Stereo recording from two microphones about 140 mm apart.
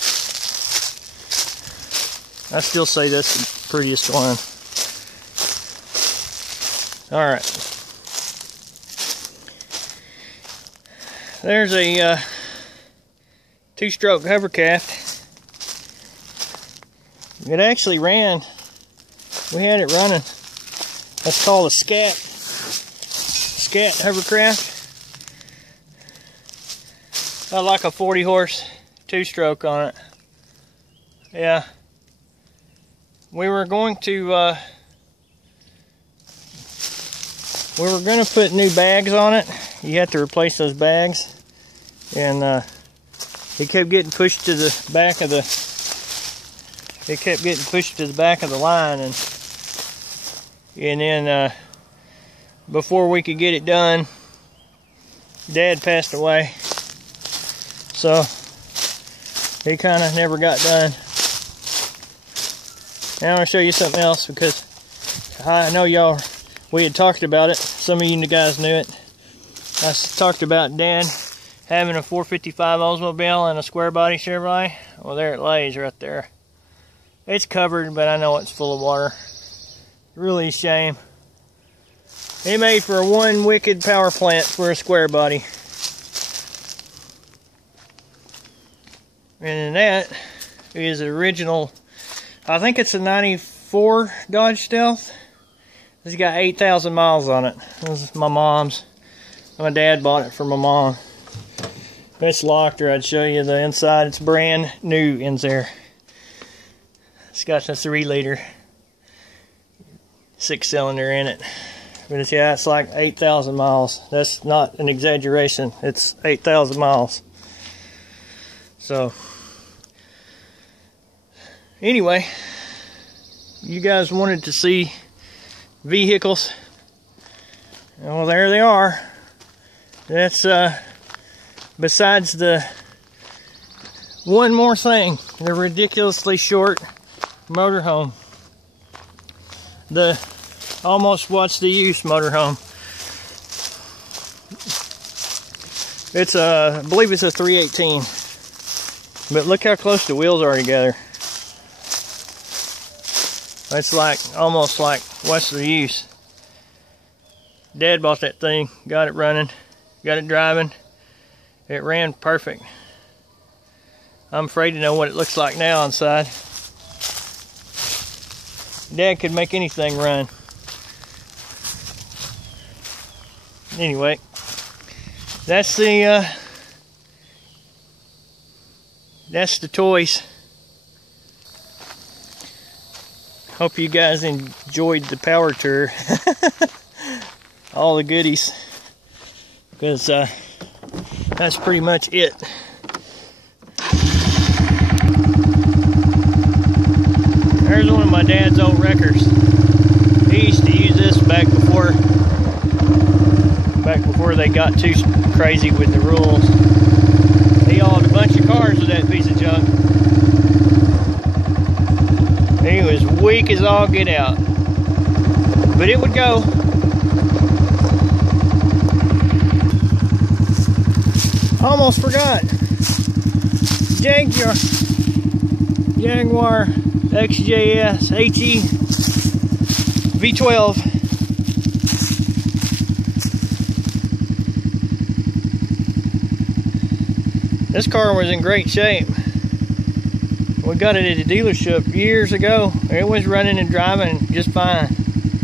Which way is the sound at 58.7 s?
5° right (ahead or behind).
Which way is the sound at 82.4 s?
10° left (ahead or behind).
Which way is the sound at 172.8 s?
10° left (ahead or behind).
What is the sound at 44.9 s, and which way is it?
Speech, 40° left (ahead or behind).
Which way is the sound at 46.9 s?
10° left (ahead or behind).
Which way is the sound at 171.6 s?
10° right (ahead or behind).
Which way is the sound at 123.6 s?
15° right (ahead or behind).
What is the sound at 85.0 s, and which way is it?
Speech, 20° left (ahead or behind).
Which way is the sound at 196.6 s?
20° right (ahead or behind).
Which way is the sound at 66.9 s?
35° left (ahead or behind).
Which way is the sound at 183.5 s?
15° left (ahead or behind).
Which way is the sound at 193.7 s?
5° right (ahead or behind).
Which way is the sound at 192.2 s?
5° right (ahead or behind).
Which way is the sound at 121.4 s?
Centre (ahead or behind).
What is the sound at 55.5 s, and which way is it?
Speech, 5° right (ahead or behind).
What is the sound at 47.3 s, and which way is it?
Speech, centre (ahead or behind).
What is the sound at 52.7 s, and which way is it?
Speech, 5° left (ahead or behind).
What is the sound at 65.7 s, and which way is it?
Speech, 35° left (ahead or behind).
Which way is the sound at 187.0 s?
25° left (ahead or behind).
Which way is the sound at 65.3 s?
30° left (ahead or behind).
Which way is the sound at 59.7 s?
30° left (ahead or behind).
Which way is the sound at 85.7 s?
Centre (ahead or behind).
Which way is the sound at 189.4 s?
45° left (ahead or behind).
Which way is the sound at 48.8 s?
15° right (ahead or behind).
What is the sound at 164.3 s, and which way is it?
Speech, 5° left (ahead or behind).